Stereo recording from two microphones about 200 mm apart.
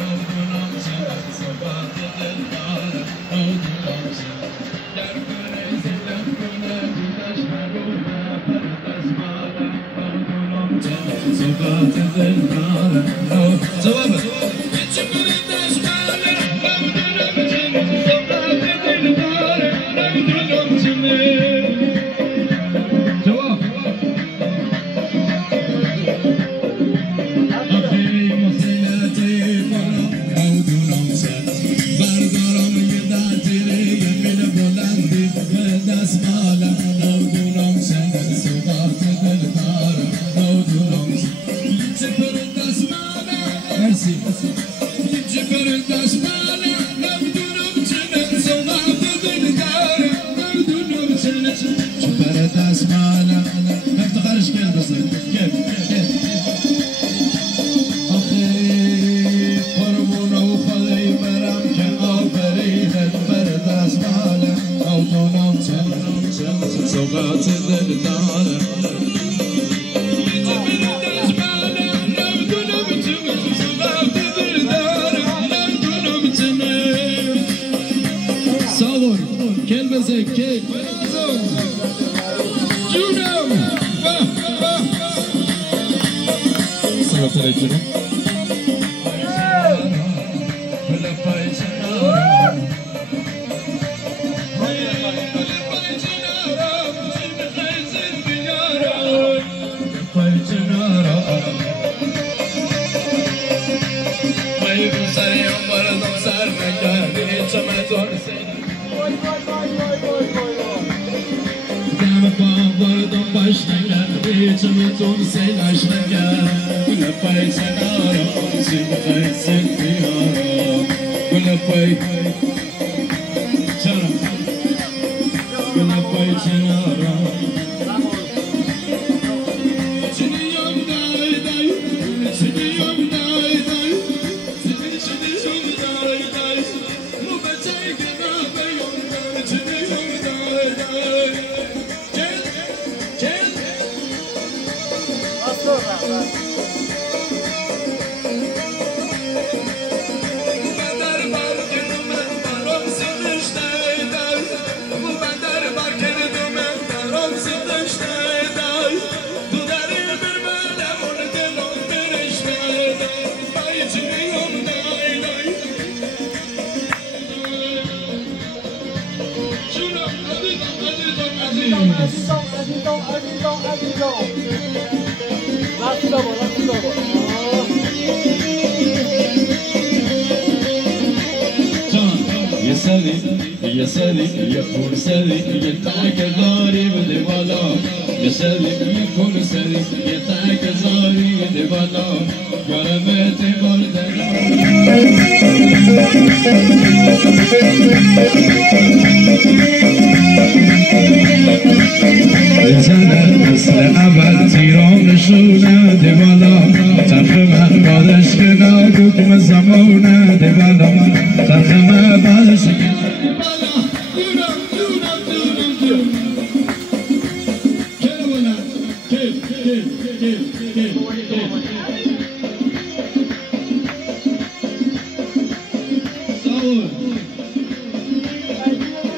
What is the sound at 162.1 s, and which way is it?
Music, 25° left (ahead or behind).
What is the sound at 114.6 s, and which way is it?
Music, 10° right (ahead or behind).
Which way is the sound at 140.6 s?
30° left (ahead or behind).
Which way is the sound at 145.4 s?
25° left (ahead or behind).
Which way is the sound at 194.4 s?
15° right (ahead or behind).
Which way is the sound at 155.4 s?
15° left (ahead or behind).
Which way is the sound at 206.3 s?
15° right (ahead or behind).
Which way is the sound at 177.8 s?
35° right (ahead or behind).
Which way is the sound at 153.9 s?
15° left (ahead or behind).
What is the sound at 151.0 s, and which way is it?
Music, 20° left (ahead or behind).